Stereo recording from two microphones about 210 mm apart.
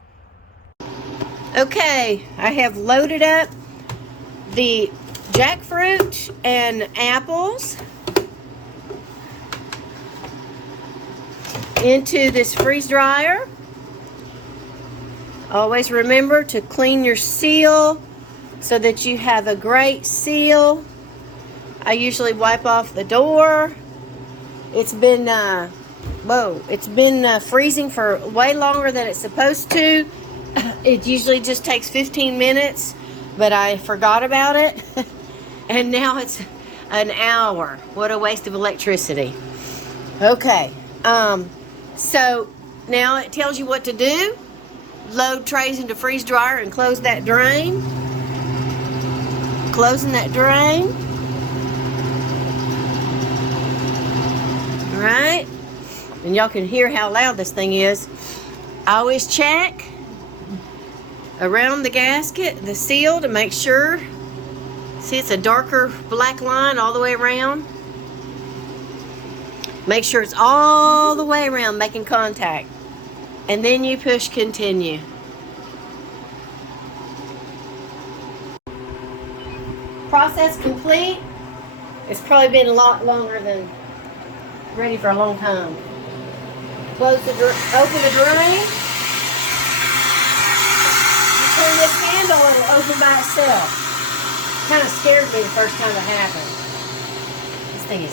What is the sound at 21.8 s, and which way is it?
Speech, 5° left (ahead or behind).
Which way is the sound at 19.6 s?
5° left (ahead or behind).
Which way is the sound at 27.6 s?
10° left (ahead or behind).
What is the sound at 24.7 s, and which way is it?
A woman's voice, 20° left (ahead or behind).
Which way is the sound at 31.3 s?
10° left (ahead or behind).